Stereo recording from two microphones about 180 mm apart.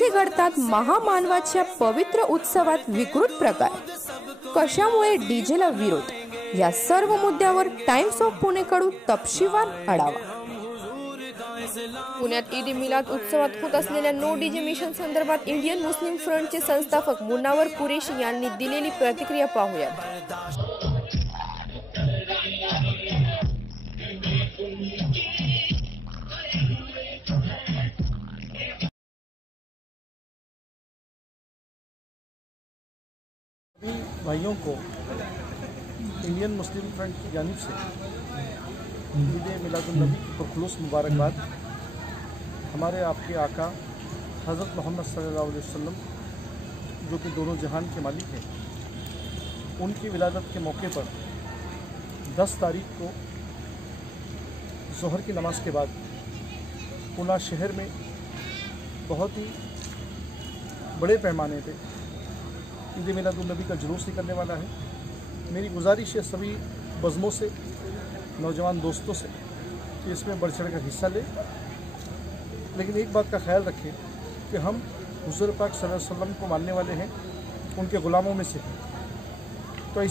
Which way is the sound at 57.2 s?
20° left (ahead or behind).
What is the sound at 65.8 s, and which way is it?
Speech, 25° left (ahead or behind).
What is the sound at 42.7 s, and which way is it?
Speech, 15° left (ahead or behind).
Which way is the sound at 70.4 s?
25° left (ahead or behind).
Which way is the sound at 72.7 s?
20° left (ahead or behind).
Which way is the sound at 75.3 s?
30° left (ahead or behind).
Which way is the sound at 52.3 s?
15° left (ahead or behind).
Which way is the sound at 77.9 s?
15° left (ahead or behind).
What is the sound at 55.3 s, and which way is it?
Speech, 20° left (ahead or behind).